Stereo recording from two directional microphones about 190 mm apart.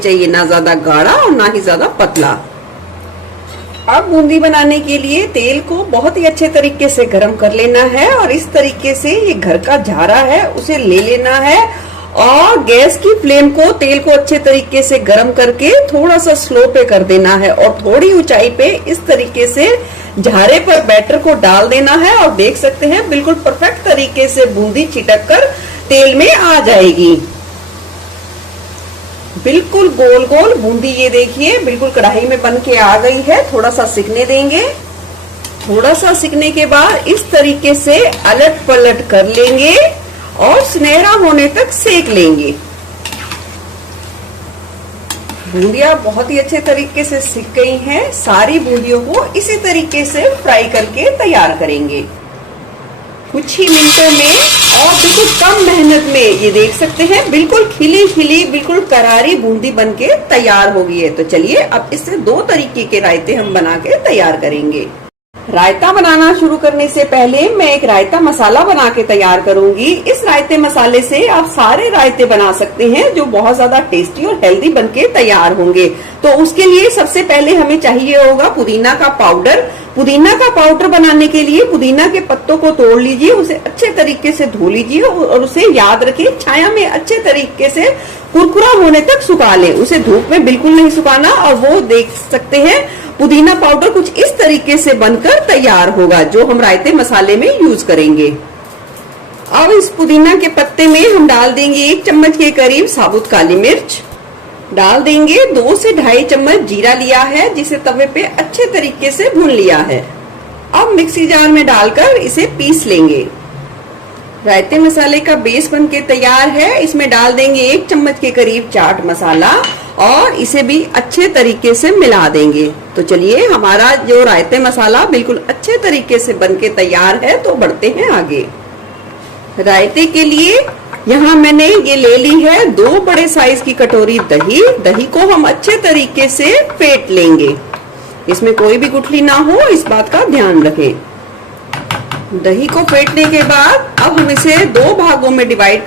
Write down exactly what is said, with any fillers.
चाहिए ना ज्यादा गाढ़ा और ना ही ज्यादा पतला। अब बूंदी बनाने के लिए तेल को बहुत ही अच्छे तरीके से गर्म कर लेना है और इस तरीके से ये घर का झारा है उसे ले लेना है और गैस की फ्लेम को तेल को अच्छे तरीके से गर्म करके थोड़ा सा स्लो पे कर देना है और थोड़ी ऊंचाई पे इस तरीके से झारे पर बैटर को डाल देना है और देख सकते हैं बिल्कुल परफेक्ट तरीके से बूंदी चिटक कर तेल में आ जाएगी। बिल्कुल गोल गोल बूंदी ये देखिए बिल्कुल कढ़ाई में बन के आ गई है। थोड़ा सा सिकने देंगे। थोड़ा सा सिकने के बाद इस तरीके से अलट पलट कर लेंगे और सुनहरा होने तक सेक लेंगे। बूंदियां बहुत ही अच्छे तरीके से सिक गई हैं। सारी बूंदियों को इसी तरीके से फ्राई करके तैयार करेंगे कुछ ही मिनटों में और बिल्कुल कम मेहनत में। ये देख सकते हैं बिल्कुल खिली खिली बिल्कुल करारी बूंदी बनके तैयार हो गई है। तो चलिए अब इससे दो तरीके के रायते हम बना के तैयार करेंगे। रायता बनाना शुरू करने से पहले मैं एक रायता मसाला बना के तैयार करूंगी। इस रायते मसाले से आप सारे रायते बना सकते हैं जो बहुत ज्यादा टेस्टी और हेल्दी बनके तैयार होंगे। तो उसके लिए सबसे पहले हमें चाहिए होगा पुदीना का पाउडर। पुदीना का पाउडर बनाने के लिए पुदीना के पत्तों को तोड़ लीजिए, उसे अच्छे तरीके से धो लीजिए और उसे याद रखिए छाया में अच्छे तरीके से कुरकुरा होने तक सुखा लें। उसे धूप में बिल्कुल नहीं सुखाना और वो देख सकते हैं पुदीना पाउडर कुछ इस तरीके से बनकर तैयार होगा जो हम रायते मसाले में यूज करेंगे। अब इस पुदीना के पत्ते में हम डाल देंगे एक चम्मच के करीब साबुत काली मिर्च, डाल देंगे दो से ढाई चम्मच जीरा लिया है जिसे तवे पे अच्छे तरीके से भून लिया है। अब मिक्सी जार में डालकर इसे पीस लेंगे। रायते मसाले का बेस बनके तैयार है। इसमें डाल देंगे एक चम्मच के करीब चाट मसाला और इसे भी अच्छे तरीके से मिला देंगे। तो चलिए हमारा जो रायते मसाला बिल्कुल अच्छे तरीके से बनके तैयार है। तो बढ़ते हैं आगे। रायते के लिए यहाँ मैंने ये ले ली है दो बड़े साइज की कटोरी दही। दही को हम अच्छे तरीके से फेंट लेंगे, इसमें कोई भी गुठली ना हो, इस बात का ध्यान रखें। दही को फेंटने के बाद अब हम इसे दो भागों में डिवाइड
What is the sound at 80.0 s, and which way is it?
A woman's voice, 40° right (ahead or behind).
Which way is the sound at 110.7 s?
45° right (ahead or behind).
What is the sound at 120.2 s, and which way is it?
A woman's voice, 50° right (ahead or behind).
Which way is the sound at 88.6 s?
40° right (ahead or behind).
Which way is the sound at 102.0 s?
50° right (ahead or behind).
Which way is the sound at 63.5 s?
45° right (ahead or behind).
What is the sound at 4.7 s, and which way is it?
A woman's voice, 40° right (ahead or behind).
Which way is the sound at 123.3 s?
55° right (ahead or behind).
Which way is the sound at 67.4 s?
30° right (ahead or behind).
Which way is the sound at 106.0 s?
50° right (ahead or behind).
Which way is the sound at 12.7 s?
40° right (ahead or behind).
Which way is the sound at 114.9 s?
50° right (ahead or behind).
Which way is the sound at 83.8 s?
40° right (ahead or behind).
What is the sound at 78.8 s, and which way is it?
A woman's voice, 55° right (ahead or behind).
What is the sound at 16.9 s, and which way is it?
A woman's voice, 45° right (ahead or behind).